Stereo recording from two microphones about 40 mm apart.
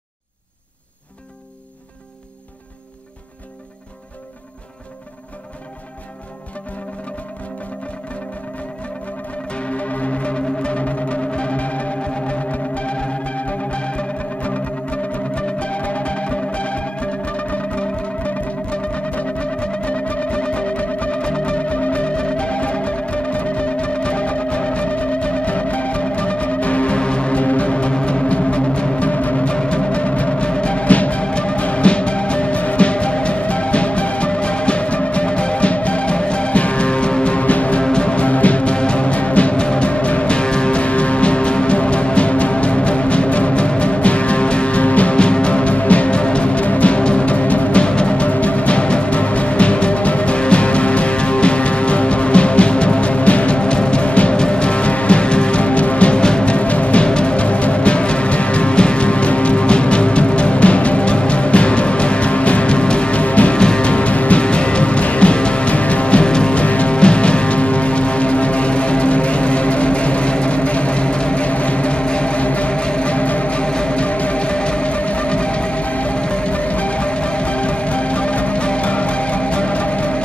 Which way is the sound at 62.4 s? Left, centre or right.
Left.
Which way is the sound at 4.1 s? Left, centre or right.
Left.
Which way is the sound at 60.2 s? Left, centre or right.
Left.